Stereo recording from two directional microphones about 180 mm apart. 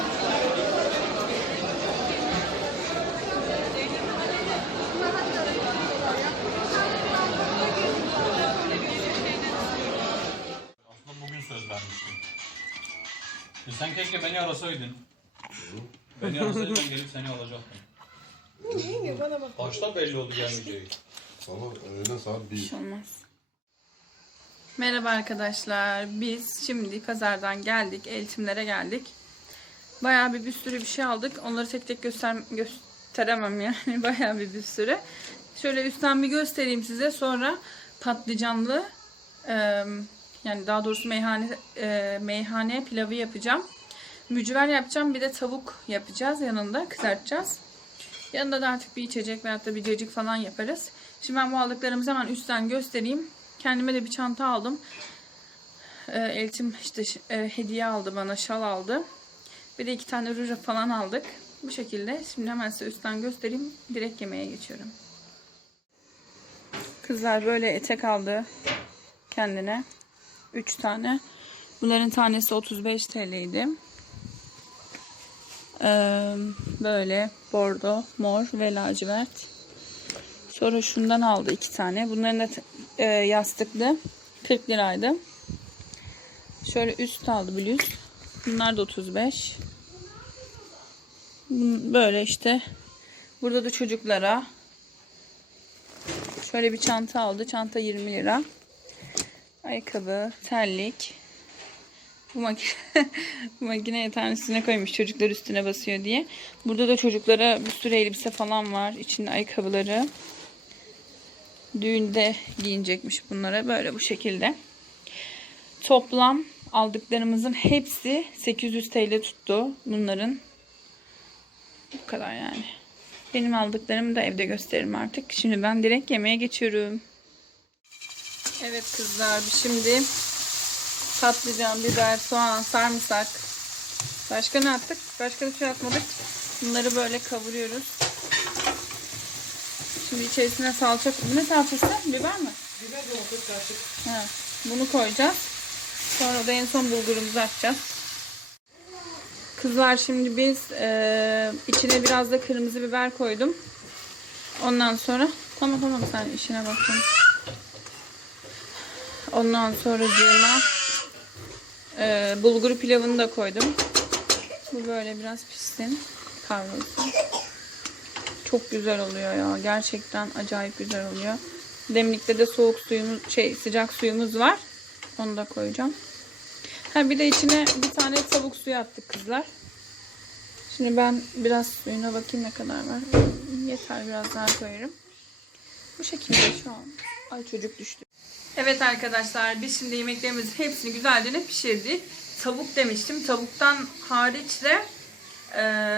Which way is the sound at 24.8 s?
Centre (ahead or behind).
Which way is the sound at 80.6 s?
35° left (ahead or behind).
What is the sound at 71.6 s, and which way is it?
Speech, 45° left (ahead or behind).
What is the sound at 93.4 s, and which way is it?
Speech, 15° left (ahead or behind).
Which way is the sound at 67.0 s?
15° left (ahead or behind).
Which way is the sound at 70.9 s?
25° left (ahead or behind).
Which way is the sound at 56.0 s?
Centre (ahead or behind).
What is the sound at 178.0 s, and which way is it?
Speech, 20° left (ahead or behind).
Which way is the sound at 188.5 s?
Centre (ahead or behind).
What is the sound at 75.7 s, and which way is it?
Speech, 40° left (ahead or behind).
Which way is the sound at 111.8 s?
20° left (ahead or behind).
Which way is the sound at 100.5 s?
Centre (ahead or behind).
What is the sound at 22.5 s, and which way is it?
Speech, 5° right (ahead or behind).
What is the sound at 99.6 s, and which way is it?
Speech, 15° left (ahead or behind).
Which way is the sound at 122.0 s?
5° left (ahead or behind).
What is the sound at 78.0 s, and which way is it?
Speech, 40° left (ahead or behind).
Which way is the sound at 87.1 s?
25° left (ahead or behind).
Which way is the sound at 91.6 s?
35° left (ahead or behind).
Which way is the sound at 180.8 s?
20° right (ahead or behind).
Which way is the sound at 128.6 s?
10° right (ahead or behind).